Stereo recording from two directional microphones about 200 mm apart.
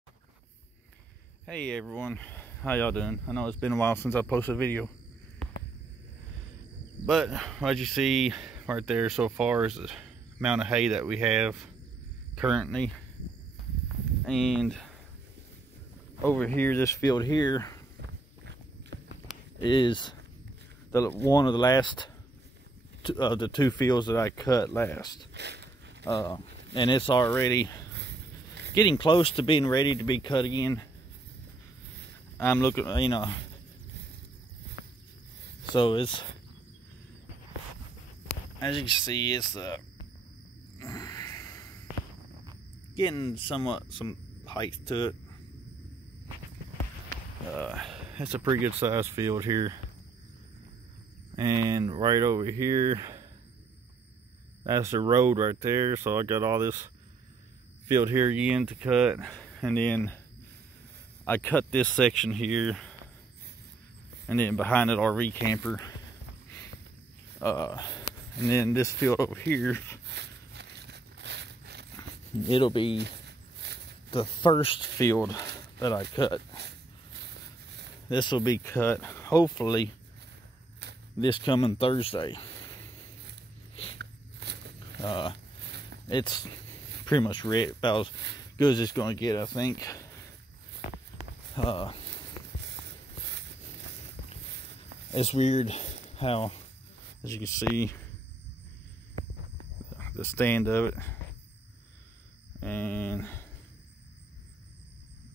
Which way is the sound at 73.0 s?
60° right (ahead or behind).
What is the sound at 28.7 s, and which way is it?
Speech, 20° left (ahead or behind).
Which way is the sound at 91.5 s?
25° left (ahead or behind).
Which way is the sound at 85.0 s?
25° left (ahead or behind).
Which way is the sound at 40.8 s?
15° left (ahead or behind).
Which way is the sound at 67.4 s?
15° left (ahead or behind).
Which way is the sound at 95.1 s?
30° left (ahead or behind).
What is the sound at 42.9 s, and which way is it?
Speech, 25° left (ahead or behind).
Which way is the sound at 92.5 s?
60° right (ahead or behind).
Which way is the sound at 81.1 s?
20° left (ahead or behind).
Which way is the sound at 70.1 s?
60° right (ahead or behind).